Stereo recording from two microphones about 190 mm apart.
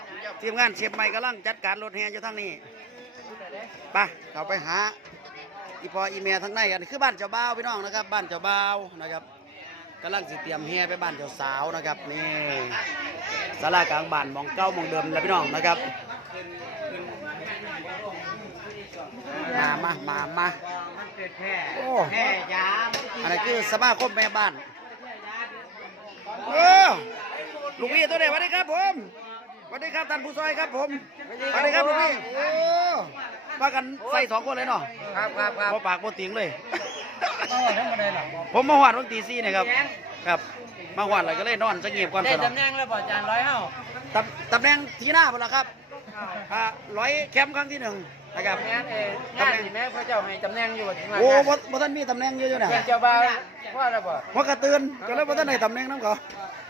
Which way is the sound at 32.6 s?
25° right (ahead or behind).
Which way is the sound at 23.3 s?
20° right (ahead or behind).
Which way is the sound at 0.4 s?
15° right (ahead or behind).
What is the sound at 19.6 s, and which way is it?
Music, 20° right (ahead or behind).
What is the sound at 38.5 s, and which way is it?
A man's voice, 5° right (ahead or behind).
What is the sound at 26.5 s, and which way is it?
A man's voice, 10° right (ahead or behind).